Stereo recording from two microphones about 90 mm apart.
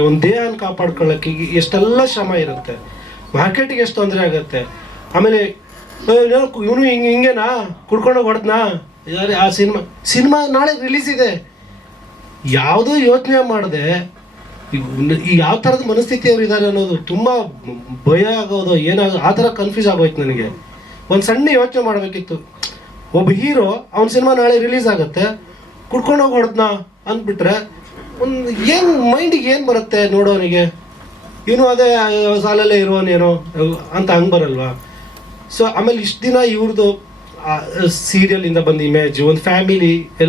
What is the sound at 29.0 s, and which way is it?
A man's voice, 40° left (ahead or behind).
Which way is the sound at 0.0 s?
40° left (ahead or behind).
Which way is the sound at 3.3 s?
40° left (ahead or behind).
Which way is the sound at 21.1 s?
40° left (ahead or behind).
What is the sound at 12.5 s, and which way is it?
Speech, 40° left (ahead or behind).